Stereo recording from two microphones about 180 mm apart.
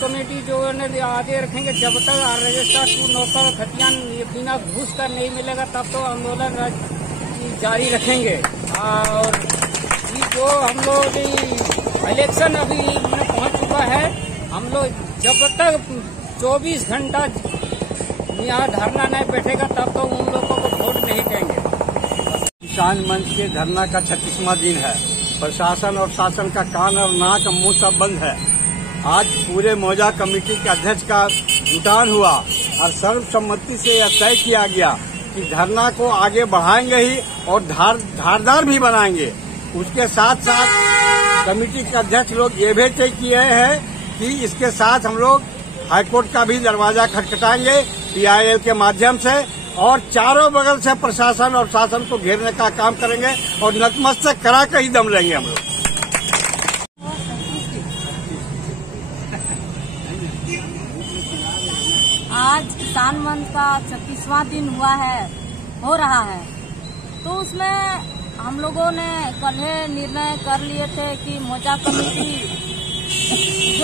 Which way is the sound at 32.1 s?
20° left (ahead or behind).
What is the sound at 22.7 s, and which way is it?
Speech, 25° left (ahead or behind).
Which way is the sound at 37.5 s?
25° left (ahead or behind).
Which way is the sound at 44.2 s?
Centre (ahead or behind).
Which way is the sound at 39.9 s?
25° left (ahead or behind).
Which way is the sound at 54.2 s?
Centre (ahead or behind).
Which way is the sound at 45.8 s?
25° left (ahead or behind).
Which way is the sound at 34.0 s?
30° left (ahead or behind).